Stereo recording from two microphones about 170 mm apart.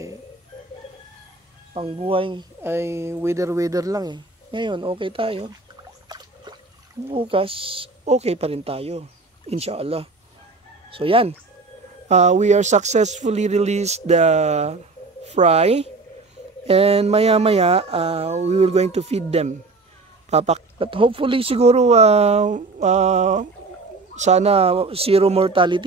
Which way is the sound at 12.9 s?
45° right (ahead or behind).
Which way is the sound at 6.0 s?
25° right (ahead or behind).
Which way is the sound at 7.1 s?
35° right (ahead or behind).